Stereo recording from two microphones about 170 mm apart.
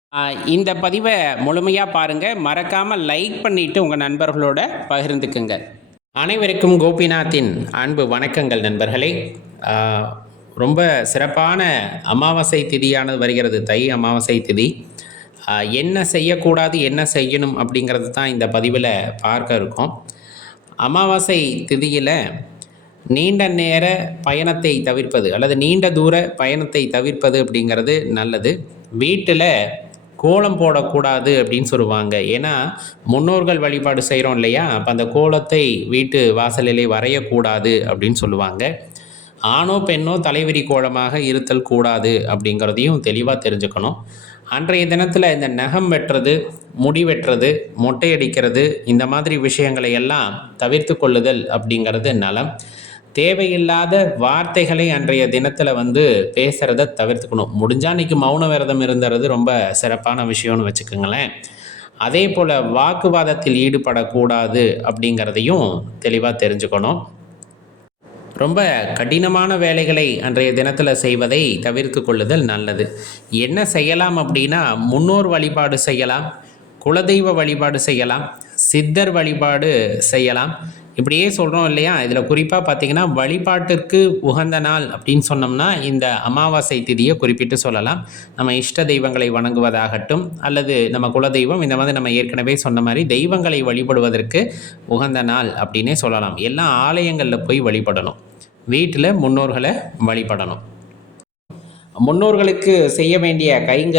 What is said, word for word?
இந்த பதிவை முழுமையாக பாருங்கள். மறக்காமல் லைக் பண்ணிவிட்டு உங்கள் நண்பர்களோட பகிர்ந்துக்குங்க. அனைவருக்கும் கோபிநாத்தின் அன்பு வணக்கங்கள் நண்பர்களே. ரொம்ப சிறப்பான அமாவாசை திதியானது வருகிறது, தை அமாவாசை திதி. என்ன செய்யக்கூடாது என்ன செய்யணும் அப்படிங்கிறது தான் இந்த பதிவில் பார்க்க இருக்கோம். அமாவாசை திதியில் நீண்ட நேர பயணத்தை தவிர்ப்பது அல்லது நீண்ட தூர பயணத்தை தவிர்ப்பது அப்படிங்கிறது நல்லது. வீட்டில் கோலம் போடக்கூடாது அப்படின்னு சொல்லுவாங்க. ஏன்னா முன்னோர்கள் வழிபாடு செய்கிறோம் இல்லையா, அப்போ அந்த கோலத்தை வீட்டு வாசலிலே வரையக்கூடாது அப்படின்னு சொல்லுவாங்க. ஆணோ பெண்ணோ தலைவிரி கோலமாக இருத்தல் கூடாது அப்படிங்கிறதையும் தெளிவாக தெரிஞ்சுக்கணும். அன்றைய தினத்தில் இந்த நகம் வெட்டுறது, முடி வெட்டுறது, மொட்டையடிக்கிறது, இந்த மாதிரி விஷயங்களை எல்லாம் தவிர்த்து கொள்ளுதல் அப்படிங்கிறது நலம். தேவையில்லாத வார்த்தைகளை அன்றைய தினத்தில் வந்து பேசுகிறத தவிர்த்துக்கணும். முடிஞ்சால் இன்றைக்கி மௌன விரதம் இருந்துறது ரொம்ப சிறப்பான விஷயம்னு வச்சுக்கோங்களேன். அதே போல் வாக்குவாதத்தில் ஈடுபடக்கூடாது அப்படிங்கிறதையும் தெளிவாக தெரிஞ்சுக்கணும். ரொம்ப கடினமான வேலைகளை அன்றைய தினத்தில் செய்வதை தவிர்த்து கொள்ளுதல் நல்லது. என்ன செய்யலாம் அப்படின்னா, முன்னோர் வழிபாடு செய்யலாம், குலதெய்வ வழிபாடு செய்யலாம், சித்தர் வழிபாடு செய்யலாம். இப்படியே சொல்கிறோம் இல்லையா. இதில் குறிப்பாக பார்த்திங்கன்னா வழிபாட்டிற்கு உகந்த நாள் அப்படின்னு சொன்னோம்னா இந்த அமாவாசை திதியை குறிப்பிட்டு சொல்லலாம். நம்ம இஷ்ட தெய்வங்களை வணங்குவதாகட்டும் அல்லது நம்ம குலதெய்வம், இந்த மாதிரி நம்ம ஏற்கனவே சொன்ன மாதிரி தெய்வங்களை வழிபடுவதற்கு உகந்த நாள் அப்படின்னே சொல்லலாம். எல்லா ஆலயங்களில் போய் வழிபடணும், வீட்டில் முன்னோர்களை வழிபடணும். முன்னோர்களுக்கு செய்ய வேண்டிய கைங்க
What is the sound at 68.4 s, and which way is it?
A man's voice, 55° left (ahead or behind).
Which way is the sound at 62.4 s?
45° left (ahead or behind).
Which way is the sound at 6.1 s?
45° left (ahead or behind).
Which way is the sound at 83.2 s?
50° left (ahead or behind).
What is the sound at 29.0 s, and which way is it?
A man's voice, 40° left (ahead or behind).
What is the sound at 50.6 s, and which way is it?
A man's voice, 35° left (ahead or behind).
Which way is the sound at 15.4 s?
50° left (ahead or behind).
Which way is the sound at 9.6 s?
55° left (ahead or behind).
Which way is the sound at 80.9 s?
50° left (ahead or behind).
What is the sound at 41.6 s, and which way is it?
Speech, 80° left.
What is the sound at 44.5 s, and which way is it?
Speech, 60° left (ahead or behind).